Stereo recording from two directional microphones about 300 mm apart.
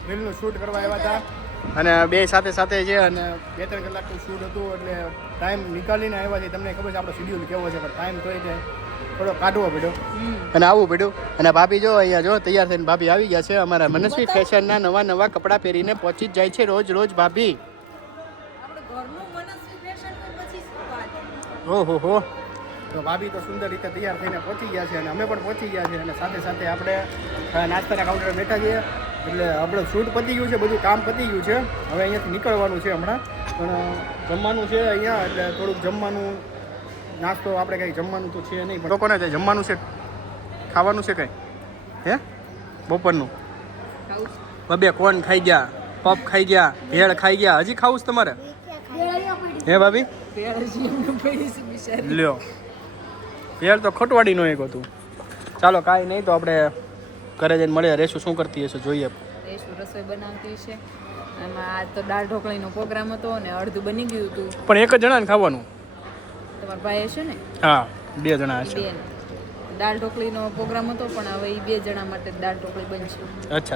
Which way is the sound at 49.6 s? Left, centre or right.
Centre.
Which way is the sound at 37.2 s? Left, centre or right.
Centre.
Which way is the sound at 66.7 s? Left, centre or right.
Centre.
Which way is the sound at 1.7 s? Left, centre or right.
Centre.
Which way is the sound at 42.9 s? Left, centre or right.
Centre.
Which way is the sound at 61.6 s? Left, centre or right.
Centre.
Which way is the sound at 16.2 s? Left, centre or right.
Centre.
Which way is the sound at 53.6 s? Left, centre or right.
Centre.